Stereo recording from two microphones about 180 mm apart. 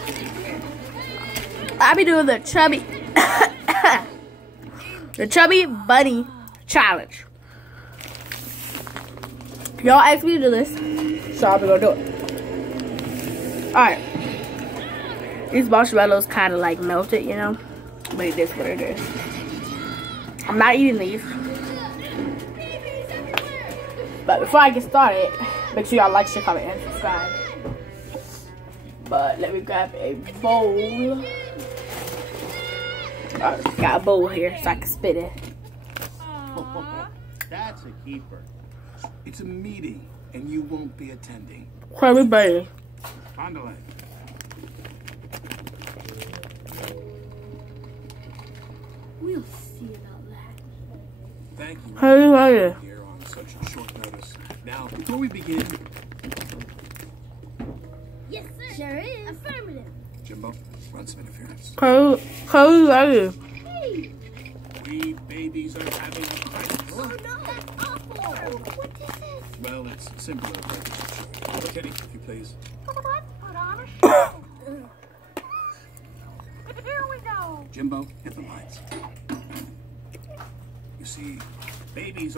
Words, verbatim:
I'll be doing the chubby, the chubby bunny challenge. Y'all asked me to do this, so I'm gonna do it. All right. These marshmallows kind of like melted, you know, but it is what it is. I'm not eating these. But before I get started, make sure y'all like, share, comment, and subscribe. But let me grab a bowl. Right, got a bowl here so I can spit it. That's a keeper. It's a meeting, and you won't be attending. Krabby Patty. Fondle. We'll see about that. Thank you. How are you? Here on such short notice. Now, before we begin. Yes, sir. Sure is. Affirmative. Jimbo, run some interference. How are you? Hey. We babies are having a crisis. Oh no, that's awful. What is this? Well, it's simpler. Kenny, if you please. Put on a show. Here we go. Jimbo, hit the lights. You see, babies are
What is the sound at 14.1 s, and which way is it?
Run, 60° right (ahead or behind).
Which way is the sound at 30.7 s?
60° right (ahead or behind).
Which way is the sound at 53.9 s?
40° right (ahead or behind).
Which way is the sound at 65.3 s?
55° right (ahead or behind).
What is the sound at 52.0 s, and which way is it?
A woman's voice, 10° right (ahead or behind).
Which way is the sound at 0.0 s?
55° right (ahead or behind).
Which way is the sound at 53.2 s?
30° right (ahead or behind).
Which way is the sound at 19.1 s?
55° right (ahead or behind).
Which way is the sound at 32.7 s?
55° right (ahead or behind).